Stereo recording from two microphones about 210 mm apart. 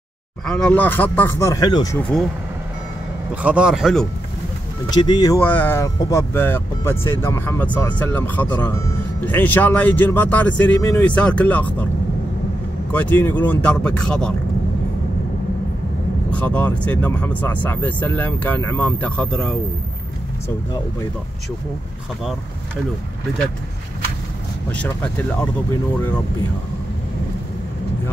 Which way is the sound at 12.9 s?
10° left (ahead or behind).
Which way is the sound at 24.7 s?
5° left (ahead or behind).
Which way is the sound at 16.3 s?
5° left (ahead or behind).